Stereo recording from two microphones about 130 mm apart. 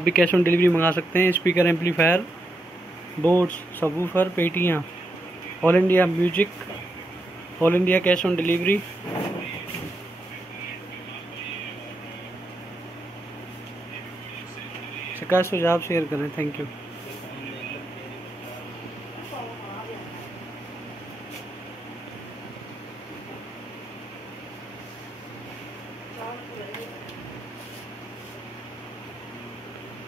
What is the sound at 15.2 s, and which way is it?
Speech, 20° left (ahead or behind).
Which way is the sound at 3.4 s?
15° left (ahead or behind).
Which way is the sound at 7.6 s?
15° left (ahead or behind).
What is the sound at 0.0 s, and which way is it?
Speech, 5° left (ahead or behind).